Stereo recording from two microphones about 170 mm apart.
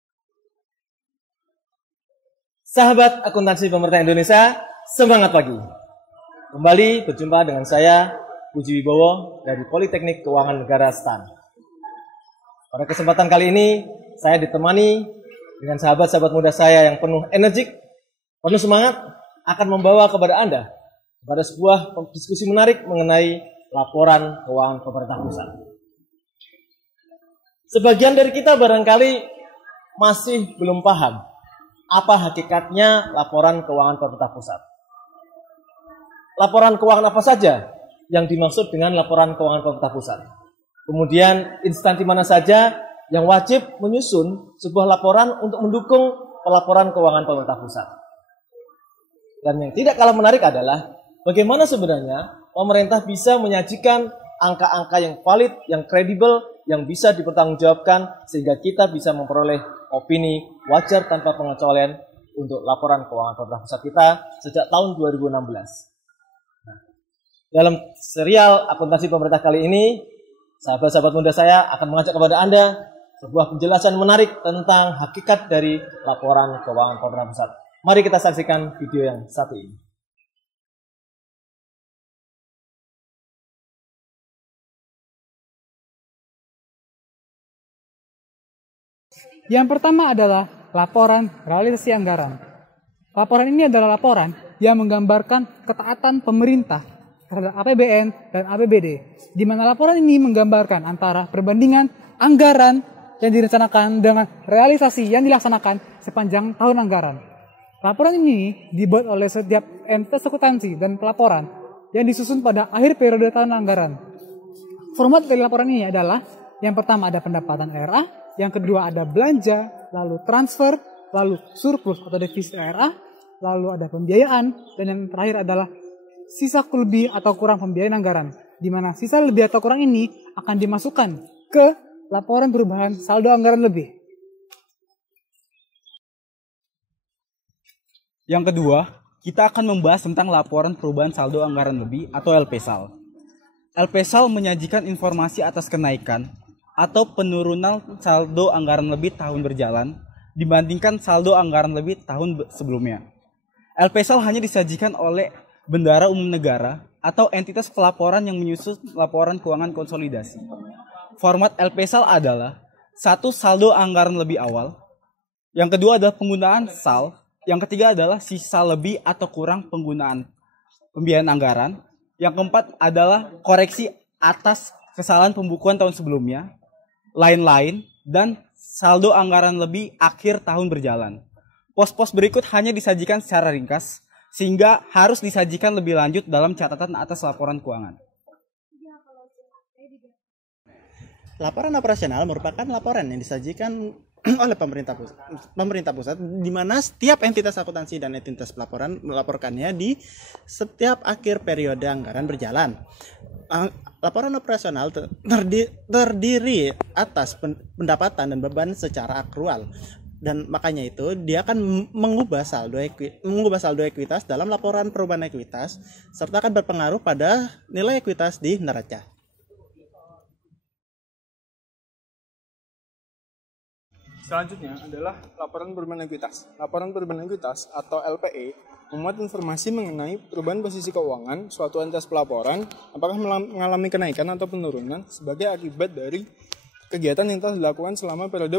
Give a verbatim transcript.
Sahabat akuntansi pemerintah Indonesia, semangat pagi. Kembali berjumpa dengan saya, Puji Wibowo dari Politeknik Keuangan Negara STAN. Pada kesempatan kali ini, saya ditemani dengan sahabat-sahabat muda saya yang penuh energik, penuh semangat, akan membawa kepada Anda pada sebuah diskusi menarik mengenai laporan keuangan pemerintah pusat. Sebagian dari kita barangkali masih belum paham apa hakikatnya laporan keuangan pemerintah pusat. Laporan keuangan apa saja yang dimaksud dengan laporan keuangan pemerintah pusat? Kemudian instansi mana saja yang wajib menyusun sebuah laporan untuk mendukung pelaporan keuangan pemerintah pusat? Dan yang tidak kalah menarik adalah bagaimana sebenarnya pemerintah bisa menyajikan angka-angka yang valid, yang kredibel, yang bisa dipertanggungjawabkan sehingga kita bisa memperoleh opini wajar tanpa pengecualian untuk laporan keuangan pemerintah pusat kita sejak tahun dua ribu enam belas. Nah, dalam serial akuntansi pemerintah kali ini, sahabat-sahabat muda saya akan mengajak kepada Anda sebuah penjelasan menarik tentang hakikat dari laporan keuangan pemerintah pusat. Mari kita saksikan video yang satu ini. Yang pertama adalah laporan realisasi anggaran. Laporan ini adalah laporan yang menggambarkan ketaatan pemerintah terhadap A P B N dan A P B D, di mana laporan ini menggambarkan antara perbandingan anggaran yang direncanakan dengan realisasi yang dilaksanakan sepanjang tahun anggaran. Laporan ini dibuat oleh setiap entitas akuntansi dan pelaporan yang disusun pada akhir periode tahun anggaran. Format dari laporan ini adalah yang pertama ada pendapatan R A, yang kedua ada belanja, lalu transfer, lalu surplus atau defisit R A, lalu ada pembiayaan, dan yang terakhir adalah sisa lebih atau kurang pembiayaan anggaran, di mana sisa lebih atau kurang ini akan dimasukkan ke laporan perubahan saldo anggaran lebih. Yang kedua, kita akan membahas tentang laporan perubahan saldo anggaran lebih atau L P S A L. L P S A L menyajikan informasi atas kenaikan atau penurunan saldo anggaran lebih tahun berjalan dibandingkan saldo anggaran lebih tahun sebelumnya. L P S A L hanya disajikan oleh Bendahara Umum Negara atau entitas pelaporan yang menyusun laporan keuangan konsolidasi. Format L P S A L adalah satu saldo anggaran lebih awal, yang kedua adalah penggunaan S A L, yang ketiga adalah sisa lebih atau kurang penggunaan pembiayaan anggaran, yang keempat adalah koreksi atas kesalahan pembukuan tahun sebelumnya, lain-lain, dan saldo anggaran lebih akhir tahun berjalan. Pos-pos berikut hanya disajikan secara ringkas, sehingga harus disajikan lebih lanjut dalam catatan atas laporan keuangan. Laporan operasional merupakan laporan yang disajikan oleh pemerintah pusat, pemerintah pusat di mana setiap entitas akuntansi dan entitas pelaporan melaporkannya di setiap akhir periode anggaran berjalan. Laporan operasional terdiri, terdiri atas pendapatan dan beban secara akrual, dan makanya itu dia akan mengubah saldo ekuitas, mengubah saldo ekuitas dalam laporan perubahan ekuitas serta akan berpengaruh pada nilai ekuitas di neraca. Selanjutnya adalah laporan perubahan ekuitas. Laporan perubahan ekuitas atau L P E memuat informasi mengenai perubahan posisi keuangan suatu entitas pelaporan, apakah mengalami kenaikan atau penurunan sebagai akibat dari kegiatan yang telah dilakukan selama periode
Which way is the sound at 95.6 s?
50° left (ahead or behind).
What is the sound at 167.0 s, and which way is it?
A man's voice, 50° left (ahead or behind).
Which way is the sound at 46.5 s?
45° left (ahead or behind).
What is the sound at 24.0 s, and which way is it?
A man's voice, 45° left (ahead or behind).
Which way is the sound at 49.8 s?
35° left (ahead or behind).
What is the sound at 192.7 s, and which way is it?
Speech, 45° right (ahead or behind).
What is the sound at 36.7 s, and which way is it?
A man's voice, 40° left (ahead or behind).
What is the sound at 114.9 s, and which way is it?
A man's voice, 45° left (ahead or behind).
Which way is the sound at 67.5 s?
45° left (ahead or behind).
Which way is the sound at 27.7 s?
45° left (ahead or behind).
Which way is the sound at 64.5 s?
45° left (ahead or behind).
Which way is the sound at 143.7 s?
45° left (ahead or behind).